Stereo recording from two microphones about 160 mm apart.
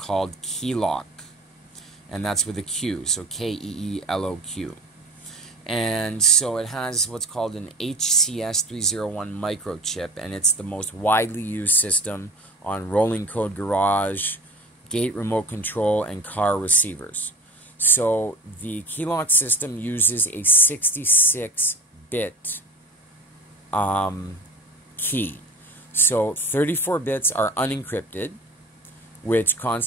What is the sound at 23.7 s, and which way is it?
Speech, 10° left (ahead or behind).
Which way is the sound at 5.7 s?
Centre (ahead or behind).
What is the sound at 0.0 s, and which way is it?
Speech, centre (ahead or behind).